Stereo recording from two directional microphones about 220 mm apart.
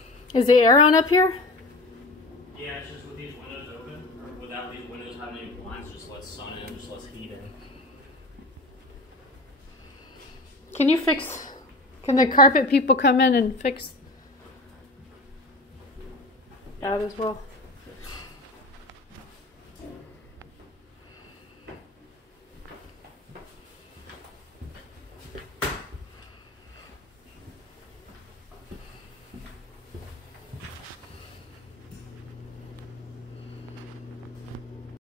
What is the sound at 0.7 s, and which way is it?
A woman's voice, 15° left (ahead or behind).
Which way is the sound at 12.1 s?
40° left (ahead or behind).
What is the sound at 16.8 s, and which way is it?
Speech, 20° left (ahead or behind).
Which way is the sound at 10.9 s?
5° left (ahead or behind).